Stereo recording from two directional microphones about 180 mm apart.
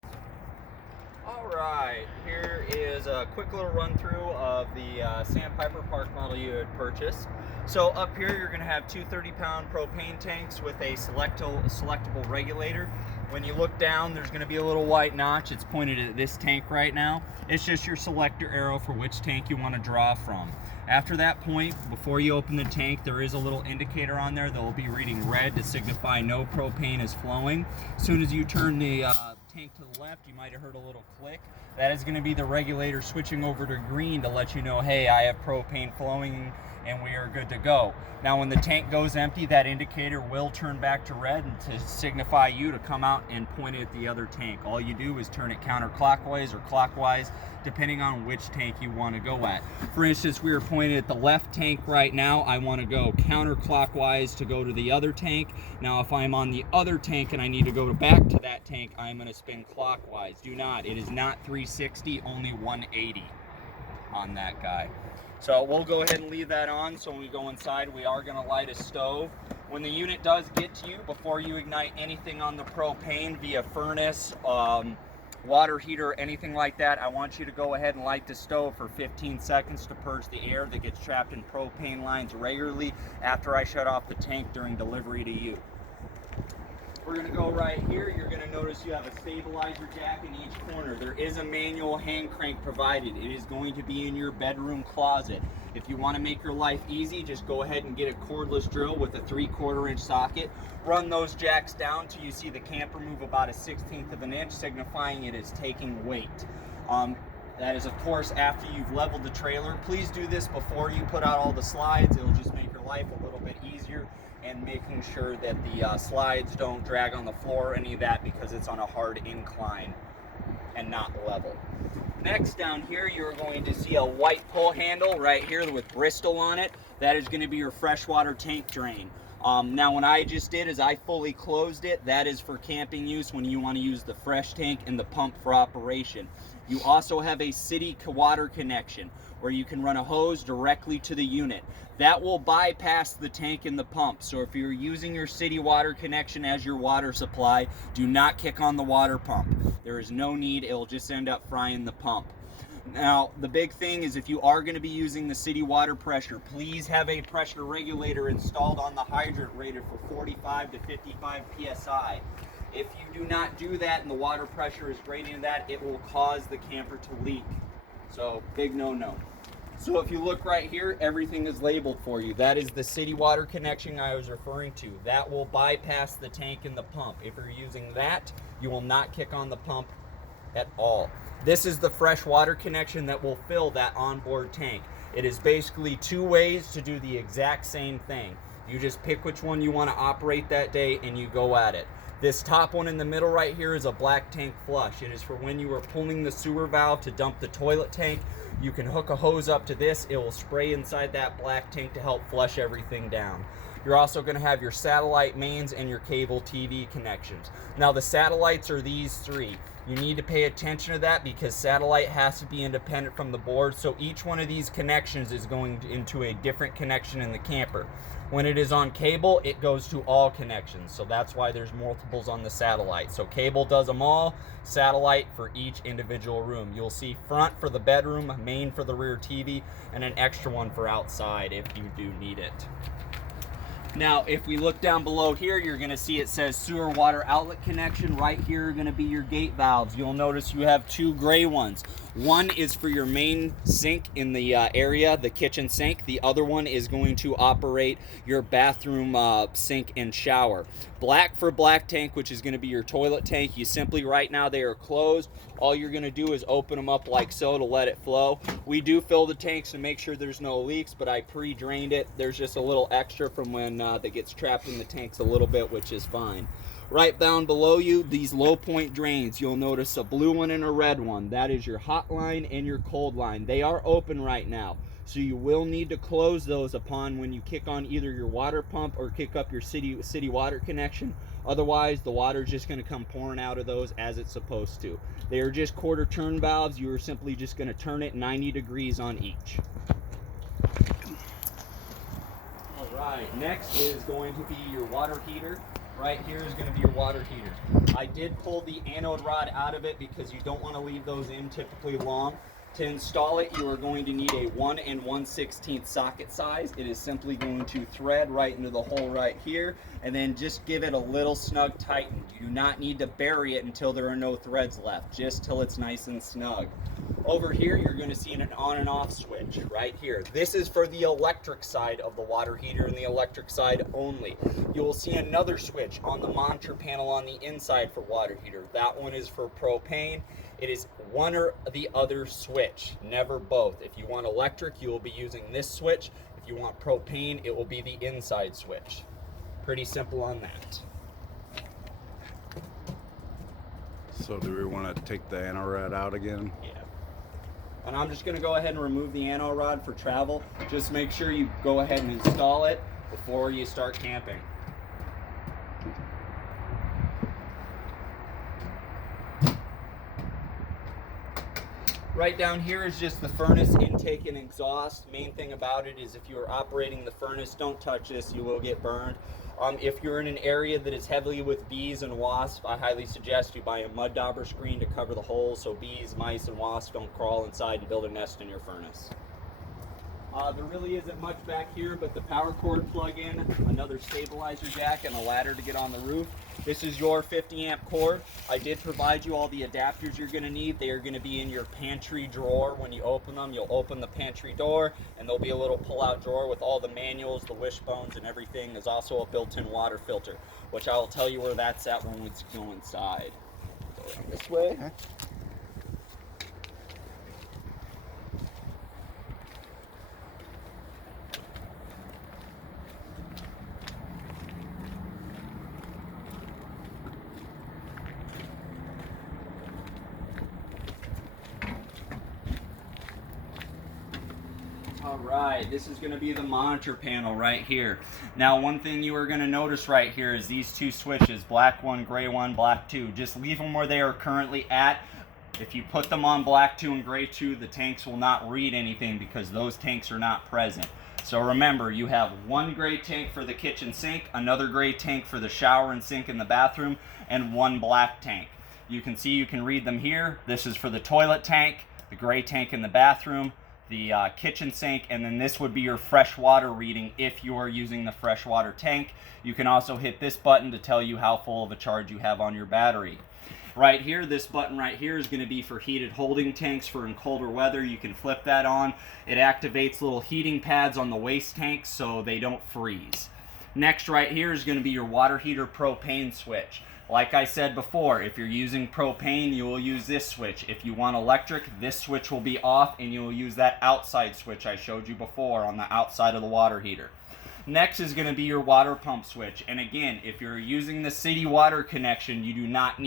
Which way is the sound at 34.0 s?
50° right (ahead or behind).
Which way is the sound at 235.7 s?
Centre (ahead or behind).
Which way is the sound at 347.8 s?
10° left (ahead or behind).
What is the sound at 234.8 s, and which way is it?
Speech, 25° left (ahead or behind).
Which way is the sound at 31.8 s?
60° right (ahead or behind).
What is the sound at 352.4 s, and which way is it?
Speech, 15° left (ahead or behind).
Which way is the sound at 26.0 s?
45° right (ahead or behind).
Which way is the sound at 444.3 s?
10° right (ahead or behind).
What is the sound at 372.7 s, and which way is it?
Speech, 10° left (ahead or behind).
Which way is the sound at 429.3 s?
10° right (ahead or behind).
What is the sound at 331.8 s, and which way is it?
Speech, 30° left (ahead or behind).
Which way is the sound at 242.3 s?
60° left (ahead or behind).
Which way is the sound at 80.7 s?
40° left (ahead or behind).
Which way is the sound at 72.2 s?
Centre (ahead or behind).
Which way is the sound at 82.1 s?
30° left (ahead or behind).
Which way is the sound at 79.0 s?
40° left (ahead or behind).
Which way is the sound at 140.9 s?
45° left (ahead or behind).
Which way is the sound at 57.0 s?
35° right (ahead or behind).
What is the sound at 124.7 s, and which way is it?
Speech, 50° left (ahead or behind).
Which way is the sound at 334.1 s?
30° left (ahead or behind).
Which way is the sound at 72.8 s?
15° right (ahead or behind).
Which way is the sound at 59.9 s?
45° right (ahead or behind).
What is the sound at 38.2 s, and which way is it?
Speech, 65° right (ahead or behind).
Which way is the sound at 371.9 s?
35° left (ahead or behind).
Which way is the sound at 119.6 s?
15° left (ahead or behind).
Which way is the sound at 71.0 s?
25° right (ahead or behind).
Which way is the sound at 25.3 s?
60° right (ahead or behind).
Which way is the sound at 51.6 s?
50° right (ahead or behind).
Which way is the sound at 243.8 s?
50° left (ahead or behind).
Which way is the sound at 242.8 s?
45° left (ahead or behind).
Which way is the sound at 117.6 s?
Centre (ahead or behind).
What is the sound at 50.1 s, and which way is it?
Speech, 40° right (ahead or behind).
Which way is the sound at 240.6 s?
35° left (ahead or behind).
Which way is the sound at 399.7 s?
30° left (ahead or behind).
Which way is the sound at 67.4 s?
Centre (ahead or behind).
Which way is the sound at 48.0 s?
50° right (ahead or behind).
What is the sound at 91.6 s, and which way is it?
Speech, 30° left (ahead or behind).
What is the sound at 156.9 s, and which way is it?
Speech, 60° left (ahead or behind).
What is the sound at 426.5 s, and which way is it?
Speech, 45° right (ahead or behind).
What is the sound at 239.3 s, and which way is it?
Speech, 10° right (ahead or behind).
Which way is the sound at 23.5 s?
65° right (ahead or behind).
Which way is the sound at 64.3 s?
65° right (ahead or behind).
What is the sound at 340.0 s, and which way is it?
Speech, 25° left (ahead or behind).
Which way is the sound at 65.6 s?
55° right (ahead or behind).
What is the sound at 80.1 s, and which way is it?
Speech, 15° left (ahead or behind).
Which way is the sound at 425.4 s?
10° right (ahead or behind).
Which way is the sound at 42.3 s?
60° right (ahead or behind).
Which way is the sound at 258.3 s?
50° left (ahead or behind).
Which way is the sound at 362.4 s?
Centre (ahead or behind).